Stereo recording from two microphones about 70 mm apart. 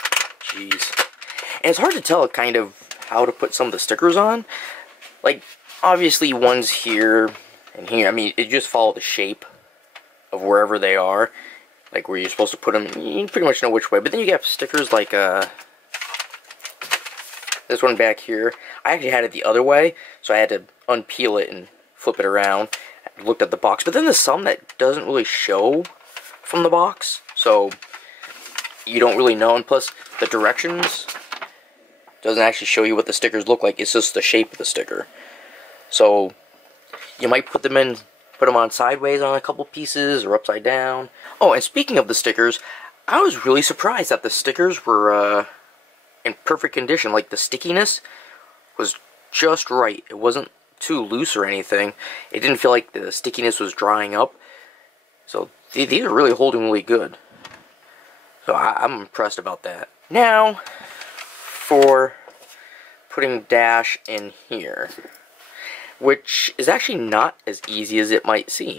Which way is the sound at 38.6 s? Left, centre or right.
Left.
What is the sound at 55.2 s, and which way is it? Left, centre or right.
Speech, left.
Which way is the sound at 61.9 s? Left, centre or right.
Left.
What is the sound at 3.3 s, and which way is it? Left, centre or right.
Speech, left.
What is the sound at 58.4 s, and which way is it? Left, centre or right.
Speech, left.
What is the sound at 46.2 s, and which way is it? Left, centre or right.
Speech, left.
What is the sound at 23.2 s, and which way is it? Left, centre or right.
Speech, left.